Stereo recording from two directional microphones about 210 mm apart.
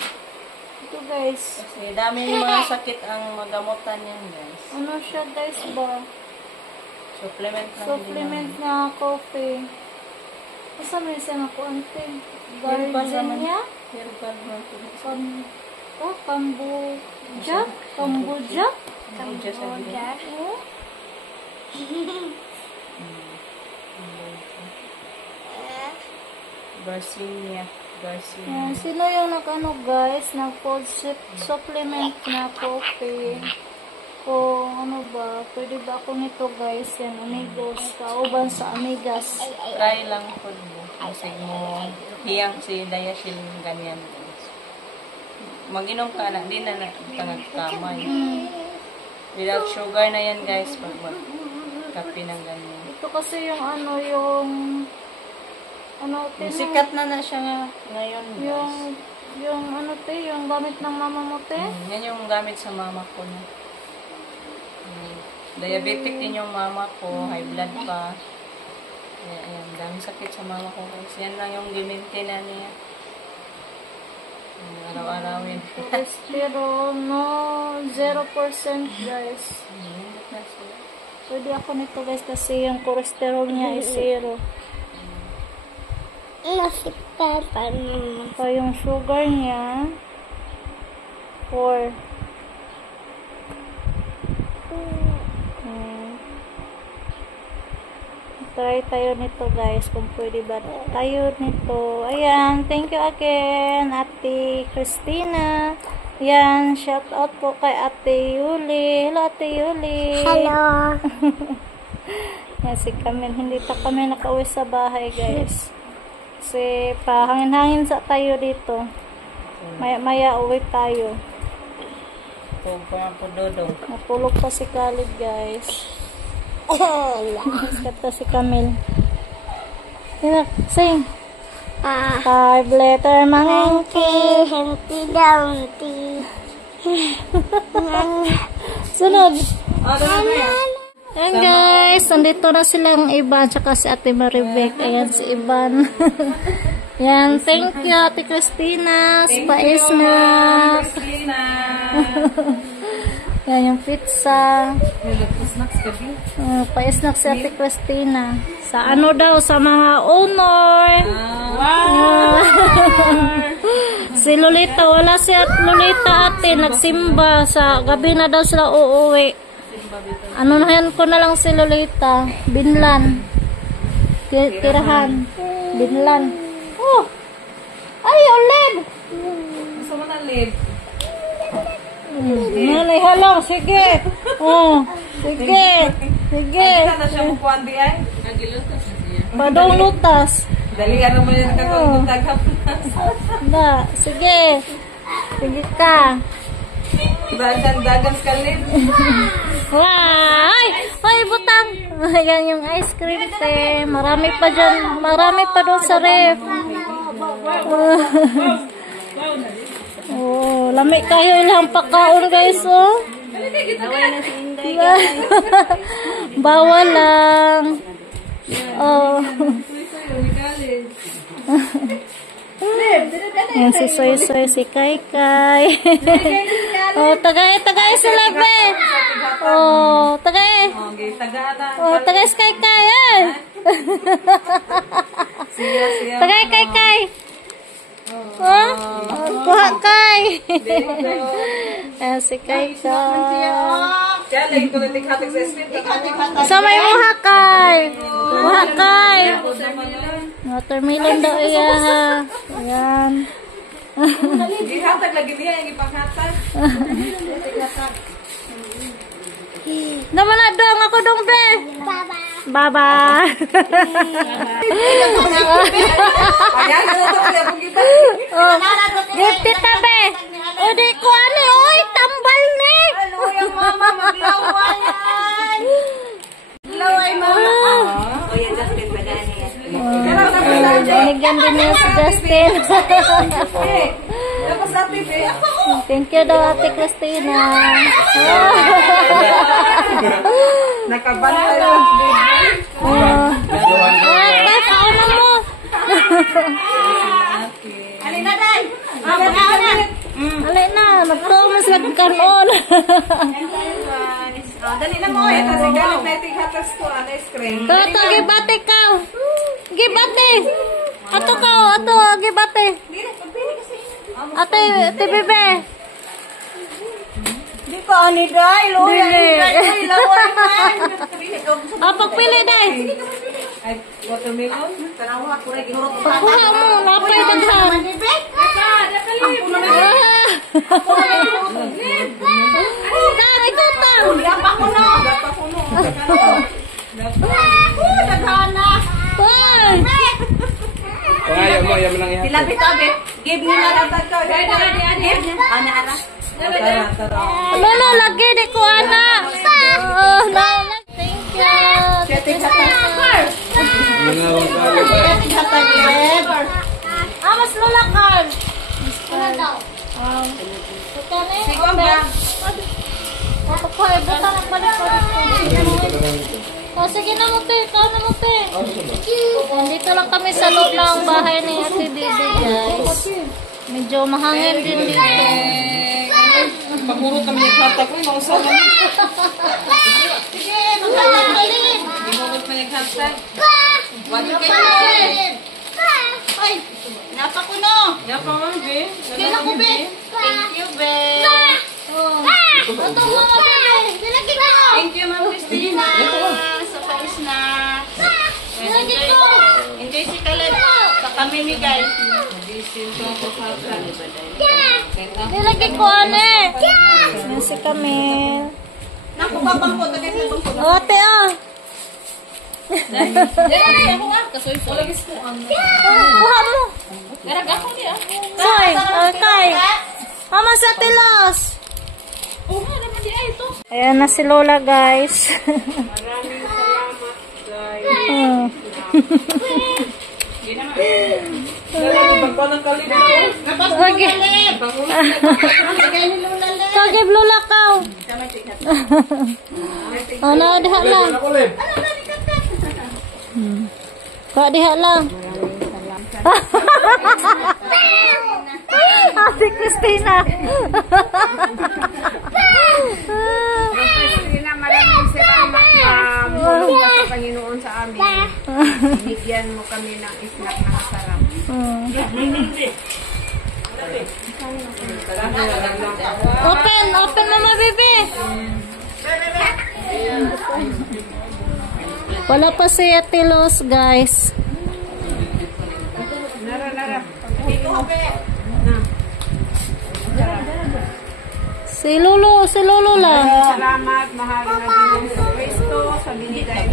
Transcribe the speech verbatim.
Ito guys. Kasi daming mga sakit ang magamutan yan guys. Ano siya guys ba? Supplement na. Supplement na coffee. Asa may isa na ko ante? Gardenia? Herbal na. Pam... Oh, Kamboja? Kamboja? Kamboja sa gila. Garcinia. Garcinia. Sila yung nag-ano guys, nag-food supplement na coffee. Kung ano ba, pwede ba ako nito guys, yan, amigos, kauban sa amigas. Try lang po mo. Kasi mo, hiyang si Diasil ganyan guys. Mag-inom ka na, di na nagkamay. Hmm. Without sugar na yan guys, pag kape ng ganyan. Ito kasi yung ano, yung ano, sikat na na siya ngayon guys. Yung, yung ano te, yung gamit ng mama mo te? Hmm, yan yung gamit sa mama ko na. Hmm. Diabetic din yung mama ko, high blood pa. Ayan, ayan, daming sakit sa mama ko guys. Yan lang yung giminti na niya. Araw-arawin. Pero no, zero percent guys. Pwede ako nito guys kasi yung cholesterol niya is zero. Nasipapan mo. So yung sugar niya four. Hmm. Try tayo nito guys kung pwede ba tayo nito. Ayan, thank you again Ate Christina. Ayan, shout out po kay Ate Yuli. Hello Ate Yuli. Hello. Yan si kami, hindi pa kami nakauwi sa bahay guys. Kasi pahangin-hangin sa tayo dito. Maya-maya uwi tayo. Napulog pa si Khalid guys. Kata si Camille. Sing. Ah. Five letter monkey. Humpty Dumpty. Sunod. Ayan guys, nandito na silang Iban tsaka si Ate Maribek. Ayan si Iban. Yan, thank you Ate Christina. Spice na. Yan yung pizza. Uh, pa-snack si Ate Christina. Sa ano daw? Sa mga owner. Wow! Si Lolita, wala si at Lolita ate. Nagsimba. Sa gabi na daw sila uuwi. Ano na yan ko na lang si Lolita. Binlan. Tirahan. Binlan. Oh! Ay, ulit! Gusto mo na ulit? Nanay, halong, sige. Oh, sige. Sige. Ay, siya mo kuwan di ay? Nagilutas niya. Padong lutas. Dali, ano mo yun kakagutag hapunas? Na, sige. Sige ka. Dagan-dagan ka lip. Wow! Ay! Ay, butang! Ayan yung ice cream, te. Marami pa dyan. Marami pa doon sa ref. Oh, lamig kayo ilang pagkaon guys, oh. Bawal lang. Oh. Yan si Soy Soy, si Kai Kai. Oh, tagay, tagay sila, be. Oh, tagay. Oh, tagay si Kai Kai, eh. Tagay, Kai Kai. Oh, kuha Kai. Yan si Kai Kai. Sama yung muha Kai. Muha Kai. Watermelon daw iya. Ayan. Gihatag lagi niya yung ipanghatag. Naman na dong ako dong be. Baba. Baba. Gift kita be. Udi ko ano oy tambal ni. Ano yung mama maglawan yan. Laway mama. Oh yan Justin padani. Binigyan din niya si Justin. Thank you daw Ate Christina. Nakabantay yung baby. Ay, paano mo? Alin na day. Alin na. Nagtumas nagkaroon. Dali na mo. Ito si gamit na iting hatas ko. Ano ice cream? Ito, gibate ka. Gibate. Ato ka. Ato, gibate. Ate, ate bebe. Di ka ani day, lo ya ni lawan man. Ah, pagpili day. Ay, watermelon. Tanawa ako ra ginurot pa. Kuha mo, napay daghan. Dari tutang. Dapa kuno, dapa kuno. Daghan na. Hoy. Ayo mo, ayo lang yan. Dilapit abet. Give nila dapat ko. Give niya. Ana ara. Lolo lagi di ko ana. Oh, na. Thank you. Setting hatas. Setting hatas. Amas lola kan. Ano daw? Um, ito na. Sige ba? Ako ko, ito na balik ko. Oh, sige na mo te, ikaw na mo te. Dito lang kami sa loob ng bahay ni Ate Didi, guys. Medyo mahangin din dito. Pagmuro kami ng hatak ko, mausap naman. Sige, maghatak kalin. Gimurot kami ng hatak. Wali kayo. Ay, napa ko no. Napa mo, be. Sige na ko, be. Thank you, be. Ito mga be. Thank you, Ma'am Christina. Snack. Enjoy, enjoy si Kaled. Pakamimigay. Nilagay ko ano eh. Yan si Camille. Naku, babangko. O, ate ah. Ako nga. Kasoy po. Kuha mo. Garag ako niya. Soy, okay. Mama sa tilos. Oh, naman di ay ito. Ayan na si Lola, guys. Maraming salamat, guys. Oh. Hindi naman. Bagpa ng kalib ito. Okay. Kagib Lola ka. Oh, na-diha lang. Kak diha lang. Ate Christina. Christina, maraming salamat, ma'am. Sa Panginoon sa amin. Binigyan mo kami ng snack na masarap. Open, open mama baby. Wala pa si Ate Los, guys. Nara, nara. Si Lolo, si Lolo lang. Salamat, mahal na Diyos Kristo sa binigay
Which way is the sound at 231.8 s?
15° left (ahead or behind).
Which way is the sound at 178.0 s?
30° left (ahead or behind).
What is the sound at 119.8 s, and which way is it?
Speech, centre (ahead or behind).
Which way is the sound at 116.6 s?
Centre (ahead or behind).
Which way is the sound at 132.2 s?
20° right (ahead or behind).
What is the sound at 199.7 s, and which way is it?
A woman's voice, 30° left (ahead or behind).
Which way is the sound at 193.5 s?
25° left (ahead or behind).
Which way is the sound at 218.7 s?
20° left (ahead or behind).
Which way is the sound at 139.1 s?
15° right (ahead or behind).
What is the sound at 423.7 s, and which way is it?
Speech, 10° left (ahead or behind).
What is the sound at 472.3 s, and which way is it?
A woman's voice, 45° left (ahead or behind).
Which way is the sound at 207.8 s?
15° left (ahead or behind).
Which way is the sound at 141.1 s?
35° left (ahead or behind).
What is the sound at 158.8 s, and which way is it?
A woman's voice, 35° left (ahead or behind).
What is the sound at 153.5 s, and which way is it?
A woman's voice, 15° left (ahead or behind).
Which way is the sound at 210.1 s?
25° left (ahead or behind).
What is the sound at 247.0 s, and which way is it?
Speech, 10° left (ahead or behind).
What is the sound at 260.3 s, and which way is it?
Speech, 20° left (ahead or behind).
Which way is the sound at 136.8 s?
10° left (ahead or behind).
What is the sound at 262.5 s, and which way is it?
Speech, 5° left (ahead or behind).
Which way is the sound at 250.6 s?
25° left (ahead or behind).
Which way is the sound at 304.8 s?
5° right (ahead or behind).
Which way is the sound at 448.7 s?
15° left (ahead or behind).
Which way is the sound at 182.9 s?
30° left (ahead or behind).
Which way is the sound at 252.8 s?
35° left (ahead or behind).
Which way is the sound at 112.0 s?
5° right (ahead or behind).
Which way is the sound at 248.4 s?
20° left (ahead or behind).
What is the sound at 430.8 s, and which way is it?
Speech, 15° left (ahead or behind).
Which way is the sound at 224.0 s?
25° left (ahead or behind).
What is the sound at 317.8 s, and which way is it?
Speech, 10° left (ahead or behind).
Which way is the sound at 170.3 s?
25° left (ahead or behind).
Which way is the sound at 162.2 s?
35° left (ahead or behind).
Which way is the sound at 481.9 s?
40° left (ahead or behind).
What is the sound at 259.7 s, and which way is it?
Speech, 40° left (ahead or behind).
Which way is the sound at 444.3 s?
25° right (ahead or behind).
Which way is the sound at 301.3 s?
45° left (ahead or behind).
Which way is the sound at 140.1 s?
10° left (ahead or behind).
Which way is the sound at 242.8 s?
15° right (ahead or behind).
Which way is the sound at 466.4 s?
35° left (ahead or behind).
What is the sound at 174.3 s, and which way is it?
A woman's voice, 20° left (ahead or behind).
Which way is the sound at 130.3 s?
15° right (ahead or behind).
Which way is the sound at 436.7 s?
15° right (ahead or behind).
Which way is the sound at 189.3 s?
25° left (ahead or behind).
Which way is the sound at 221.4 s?
15° left (ahead or behind).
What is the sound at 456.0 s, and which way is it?
Speech, 10° left (ahead or behind).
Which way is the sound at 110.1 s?
15° left (ahead or behind).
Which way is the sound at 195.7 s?
10° left (ahead or behind).